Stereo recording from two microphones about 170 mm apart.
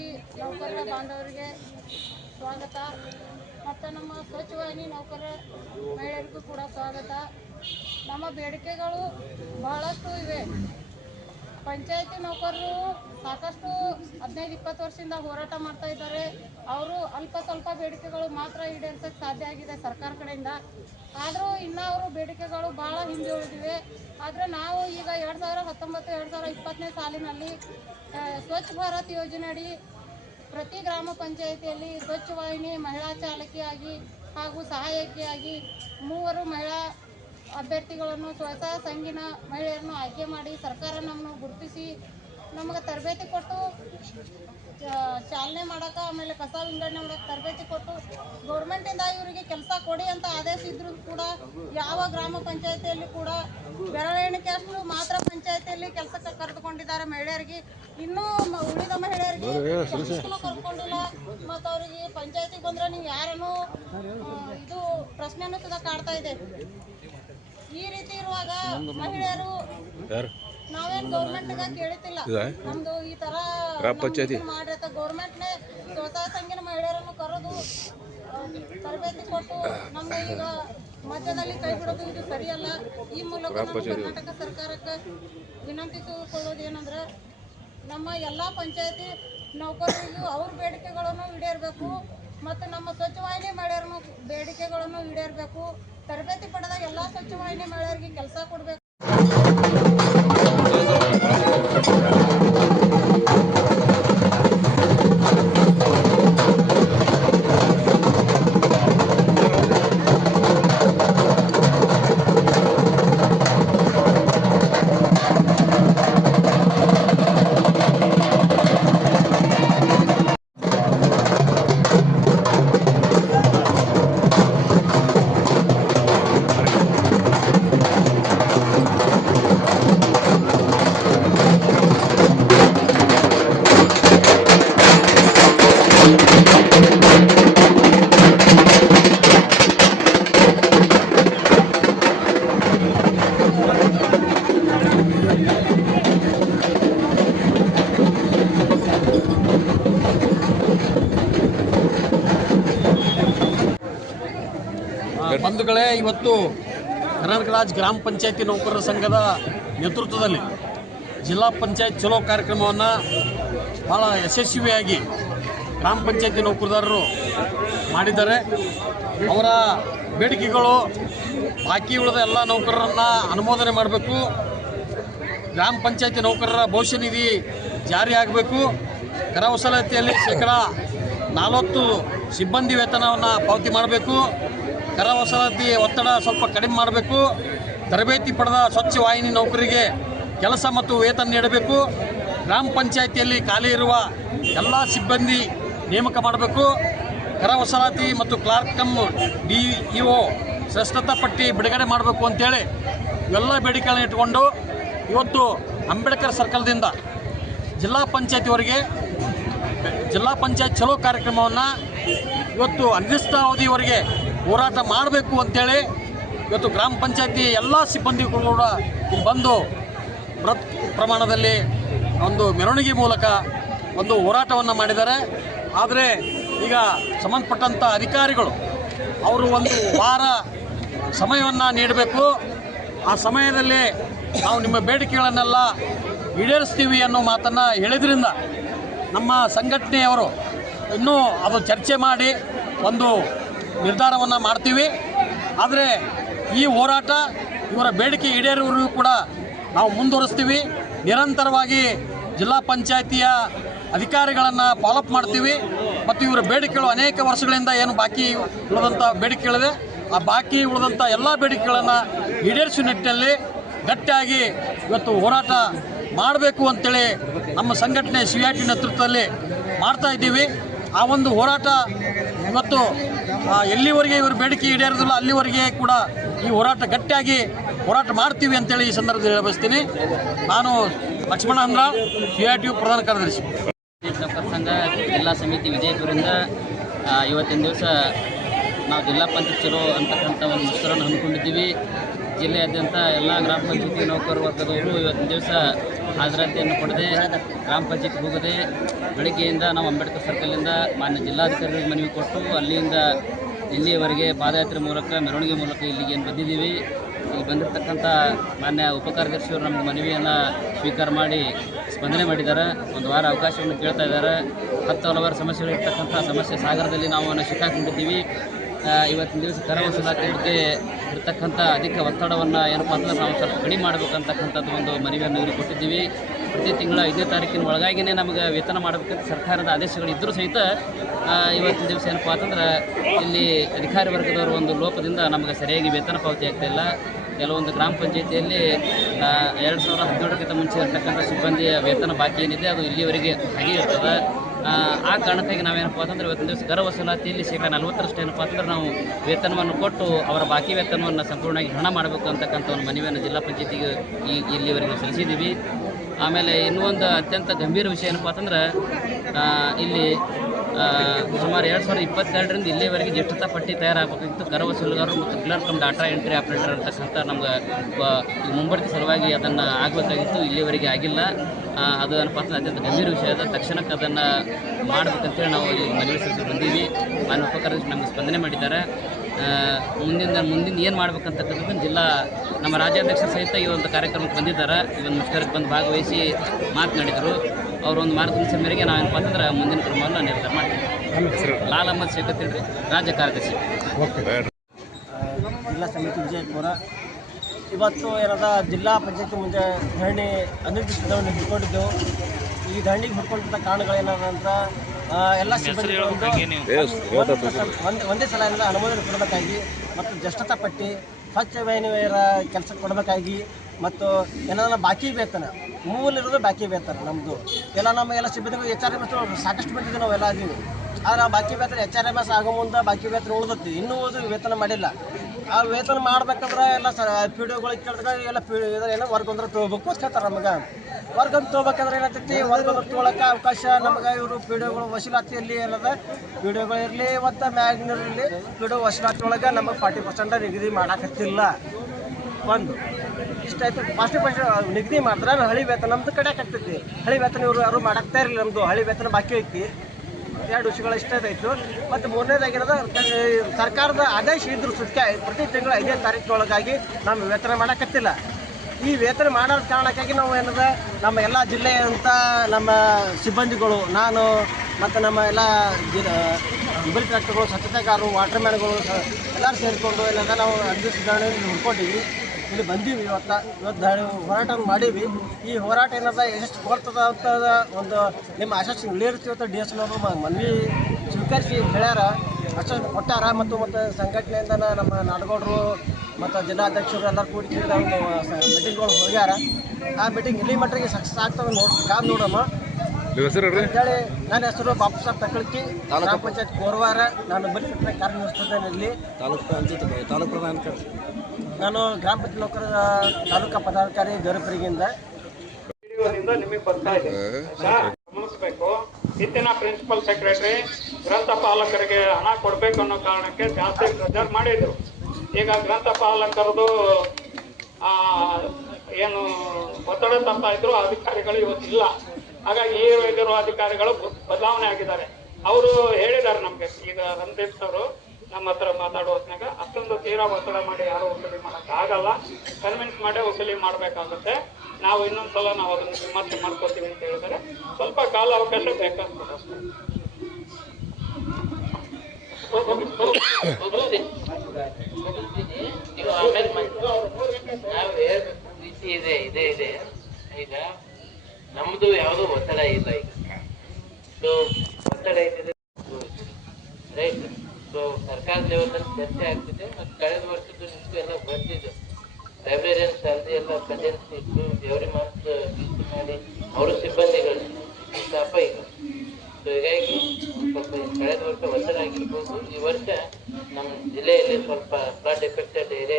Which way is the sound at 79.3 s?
Centre (ahead or behind).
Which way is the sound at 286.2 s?
5° left (ahead or behind).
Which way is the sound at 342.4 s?
35° left (ahead or behind).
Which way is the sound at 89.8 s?
15° left (ahead or behind).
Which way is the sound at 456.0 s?
5° right (ahead or behind).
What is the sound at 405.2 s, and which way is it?
A man's voice, 30° right (ahead or behind).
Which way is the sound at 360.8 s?
5° left (ahead or behind).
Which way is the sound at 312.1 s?
5° left (ahead or behind).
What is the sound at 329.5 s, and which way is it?
A man's voice, 10° left (ahead or behind).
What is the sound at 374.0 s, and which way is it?
Speech, 5° left (ahead or behind).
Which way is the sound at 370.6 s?
5° left (ahead or behind).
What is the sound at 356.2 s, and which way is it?
A man's voice, 5° left (ahead or behind).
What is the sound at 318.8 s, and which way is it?
A man's voice, 10° left (ahead or behind).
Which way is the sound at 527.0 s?
35° left (ahead or behind).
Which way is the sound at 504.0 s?
10° right (ahead or behind).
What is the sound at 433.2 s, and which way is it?
Speech, 30° right (ahead or behind).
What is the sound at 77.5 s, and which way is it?
Speech, 50° left (ahead or behind).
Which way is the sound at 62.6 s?
Centre (ahead or behind).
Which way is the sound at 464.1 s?
Centre (ahead or behind).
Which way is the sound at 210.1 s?
5° left (ahead or behind).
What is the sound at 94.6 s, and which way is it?
Speech, 5° right (ahead or behind).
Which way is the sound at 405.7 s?
45° right (ahead or behind).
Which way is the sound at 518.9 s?
35° left (ahead or behind).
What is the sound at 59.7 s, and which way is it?
Speech, 20° left (ahead or behind).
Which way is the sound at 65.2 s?
Centre (ahead or behind).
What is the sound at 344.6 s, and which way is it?
A man's voice, 5° left (ahead or behind).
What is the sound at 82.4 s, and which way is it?
Speech, 5° right (ahead or behind).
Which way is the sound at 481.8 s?
5° right (ahead or behind).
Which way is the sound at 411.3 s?
30° right (ahead or behind).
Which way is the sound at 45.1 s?
5° right (ahead or behind).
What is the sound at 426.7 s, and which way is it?
A man's voice, 30° right (ahead or behind).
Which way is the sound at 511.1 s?
40° left (ahead or behind).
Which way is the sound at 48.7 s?
5° right (ahead or behind).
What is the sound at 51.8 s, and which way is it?
Speech, 5° right (ahead or behind).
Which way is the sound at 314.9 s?
5° left (ahead or behind).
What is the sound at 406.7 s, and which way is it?
A man's voice, 25° right (ahead or behind).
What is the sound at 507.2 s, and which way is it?
A man's voice, 5° right (ahead or behind).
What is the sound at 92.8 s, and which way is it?
Speech, 5° right (ahead or behind).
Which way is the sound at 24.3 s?
5° right (ahead or behind).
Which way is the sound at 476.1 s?
Centre (ahead or behind).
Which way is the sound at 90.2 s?
5° right (ahead or behind).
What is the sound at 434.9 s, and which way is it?
Speech, 30° right (ahead or behind).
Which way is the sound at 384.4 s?
5° left (ahead or behind).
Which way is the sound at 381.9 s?
5° left (ahead or behind).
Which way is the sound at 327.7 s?
5° left (ahead or behind).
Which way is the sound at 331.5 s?
35° left (ahead or behind).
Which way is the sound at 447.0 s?
5° right (ahead or behind).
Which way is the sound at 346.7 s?
5° left (ahead or behind).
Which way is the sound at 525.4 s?
55° left (ahead or behind).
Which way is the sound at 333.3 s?
5° left (ahead or behind).